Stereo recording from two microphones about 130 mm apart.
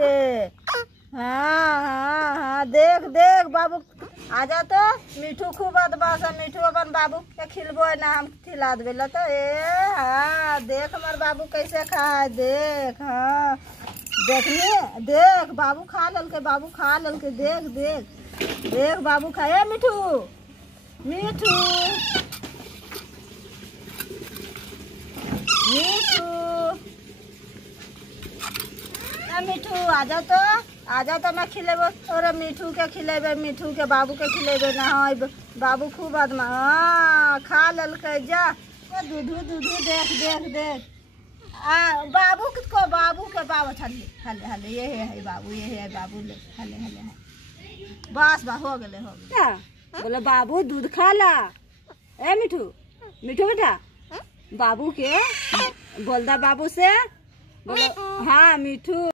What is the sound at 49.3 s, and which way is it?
Speech, 90° left.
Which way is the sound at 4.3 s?
25° left (ahead or behind).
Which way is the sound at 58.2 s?
90° left.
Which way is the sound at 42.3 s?
5° left (ahead or behind).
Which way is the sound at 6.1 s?
15° left (ahead or behind).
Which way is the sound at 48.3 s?
10° left (ahead or behind).